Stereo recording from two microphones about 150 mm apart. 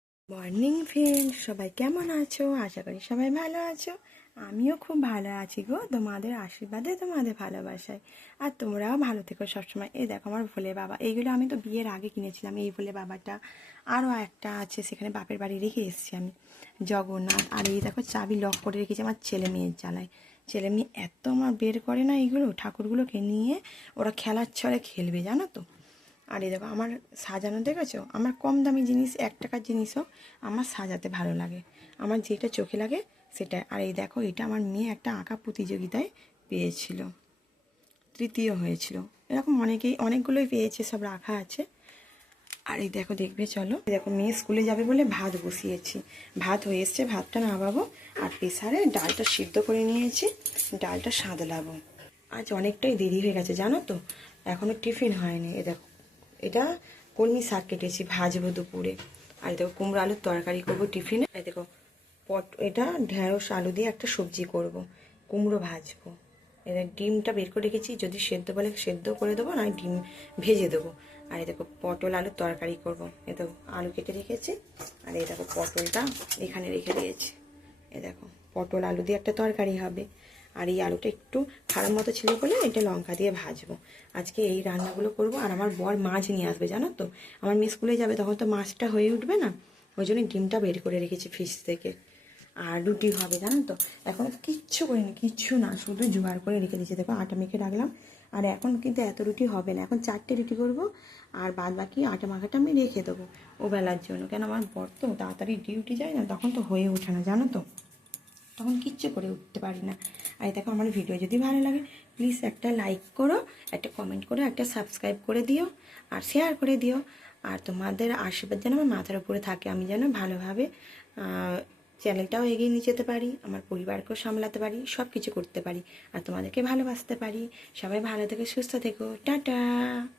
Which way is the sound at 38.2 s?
5° left (ahead or behind).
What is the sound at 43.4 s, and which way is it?
Speech, 5° left (ahead or behind).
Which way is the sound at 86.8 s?
10° left (ahead or behind).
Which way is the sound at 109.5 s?
Centre (ahead or behind).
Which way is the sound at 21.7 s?
5° left (ahead or behind).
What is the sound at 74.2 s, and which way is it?
Speech, 5° right (ahead or behind).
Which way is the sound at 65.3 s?
10° left (ahead or behind).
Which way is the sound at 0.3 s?
5° left (ahead or behind).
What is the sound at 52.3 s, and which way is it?
Speech, 15° left (ahead or behind).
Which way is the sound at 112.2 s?
Centre (ahead or behind).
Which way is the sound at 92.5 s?
15° left (ahead or behind).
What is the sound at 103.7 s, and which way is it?
Speech, 5° left (ahead or behind).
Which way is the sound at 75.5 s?
10° right (ahead or behind).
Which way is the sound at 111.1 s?
10° right (ahead or behind).